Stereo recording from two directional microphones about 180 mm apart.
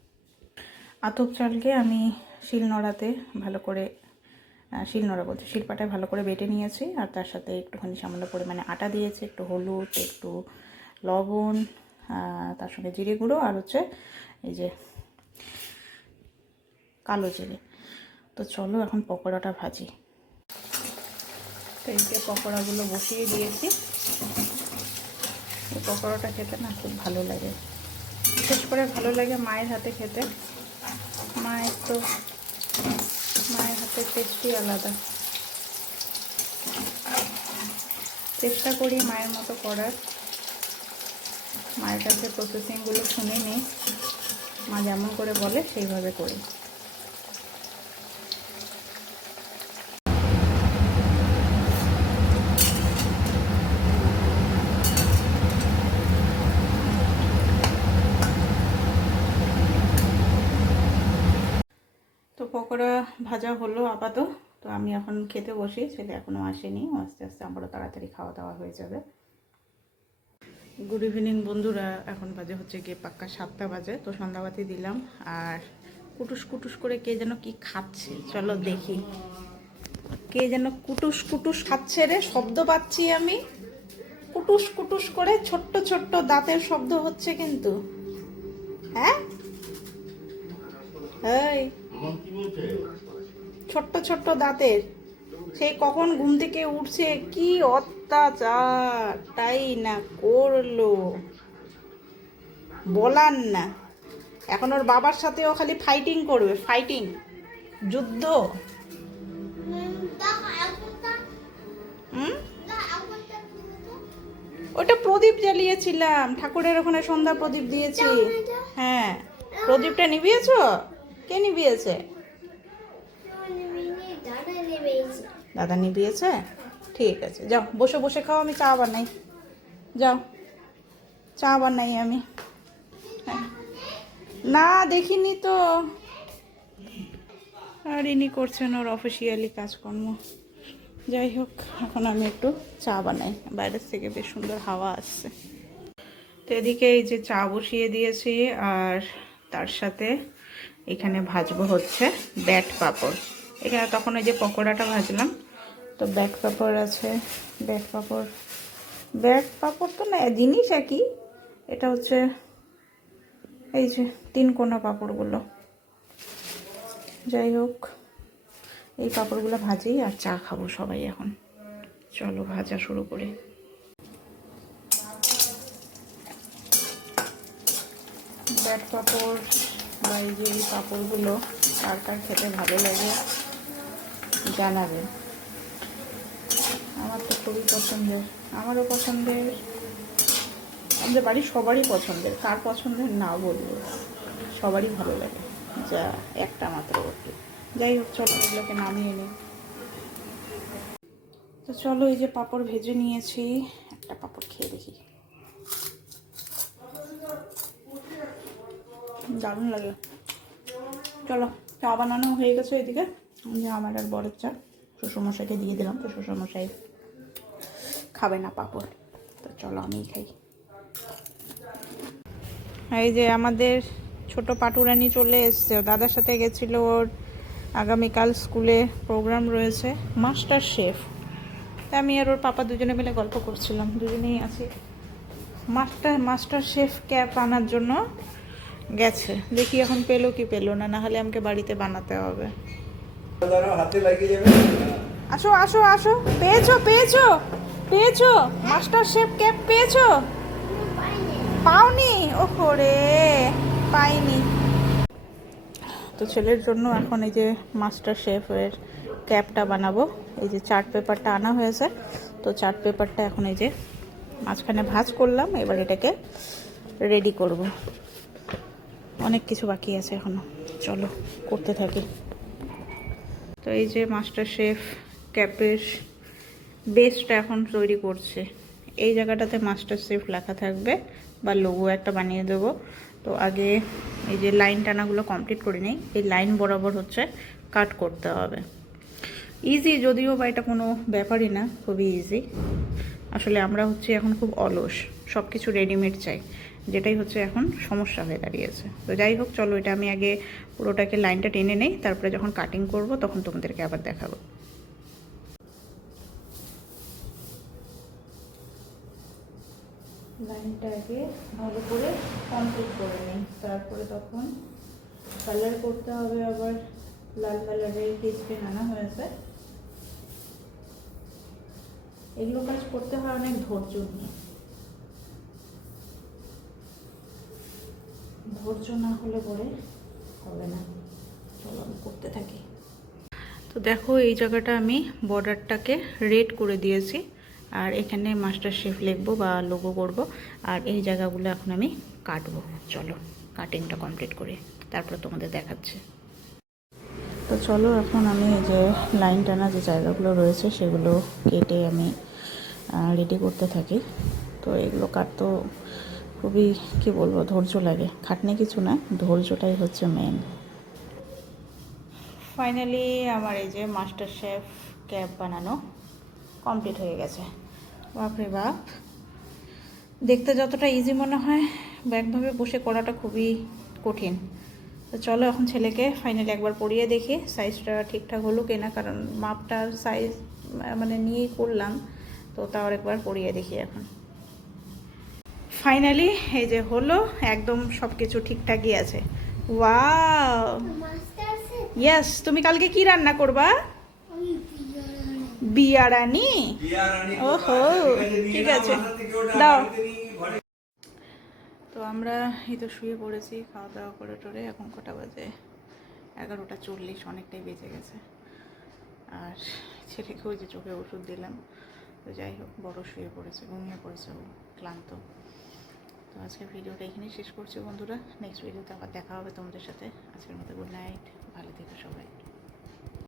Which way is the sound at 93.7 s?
20° left (ahead or behind).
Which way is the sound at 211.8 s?
15° right (ahead or behind).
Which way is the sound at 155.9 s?
20° left (ahead or behind).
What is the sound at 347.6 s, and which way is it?
A woman's voice, 15° right (ahead or behind).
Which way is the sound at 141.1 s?
40° left (ahead or behind).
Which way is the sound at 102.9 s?
15° left (ahead or behind).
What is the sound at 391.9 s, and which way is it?
A woman's voice, 20° left (ahead or behind).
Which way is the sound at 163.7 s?
15° left (ahead or behind).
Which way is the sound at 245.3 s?
15° left (ahead or behind).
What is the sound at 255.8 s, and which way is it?
A woman's voice, 20° left (ahead or behind).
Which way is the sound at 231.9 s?
10° left (ahead or behind).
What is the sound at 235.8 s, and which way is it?
A woman's voice, 15° left (ahead or behind).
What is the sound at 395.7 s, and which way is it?
A woman's voice, 15° left (ahead or behind).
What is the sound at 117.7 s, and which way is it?
Child singing, 20° left (ahead or behind).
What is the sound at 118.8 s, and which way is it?
A woman's voice, 10° left (ahead or behind).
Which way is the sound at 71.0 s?
10° left (ahead or behind).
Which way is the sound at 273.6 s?
Centre (ahead or behind).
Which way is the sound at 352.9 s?
20° right (ahead or behind).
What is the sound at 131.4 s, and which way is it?
A woman's voice, 20° left (ahead or behind).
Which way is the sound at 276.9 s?
10° left (ahead or behind).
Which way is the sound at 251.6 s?
15° left (ahead or behind).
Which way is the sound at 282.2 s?
5° left (ahead or behind).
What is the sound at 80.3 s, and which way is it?
A woman's voice, 5° left (ahead or behind).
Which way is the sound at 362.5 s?
Centre (ahead or behind).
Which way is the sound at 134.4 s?
20° left (ahead or behind).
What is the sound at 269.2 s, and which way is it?
A woman's voice, 20° left (ahead or behind).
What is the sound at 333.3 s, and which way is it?
Speech, centre (ahead or behind).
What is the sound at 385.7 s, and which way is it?
A woman's voice, 5° left (ahead or behind).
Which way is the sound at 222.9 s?
10° left (ahead or behind).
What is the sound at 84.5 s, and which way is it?
Speech, 20° left (ahead or behind).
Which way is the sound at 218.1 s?
10° right (ahead or behind).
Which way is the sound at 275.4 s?
20° left (ahead or behind).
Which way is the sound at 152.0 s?
Centre (ahead or behind).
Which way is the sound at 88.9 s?
20° left (ahead or behind).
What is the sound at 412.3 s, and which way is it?
Speech, 5° left (ahead or behind).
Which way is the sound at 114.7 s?
Centre (ahead or behind).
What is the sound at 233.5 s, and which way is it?
A woman's voice, 25° left (ahead or behind).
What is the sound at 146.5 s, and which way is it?
A woman's voice, 5° left (ahead or behind).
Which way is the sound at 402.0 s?
5° left (ahead or behind).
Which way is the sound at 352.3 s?
20° right (ahead or behind).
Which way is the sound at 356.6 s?
20° right (ahead or behind).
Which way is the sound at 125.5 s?
20° left (ahead or behind).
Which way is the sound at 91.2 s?
20° left (ahead or behind).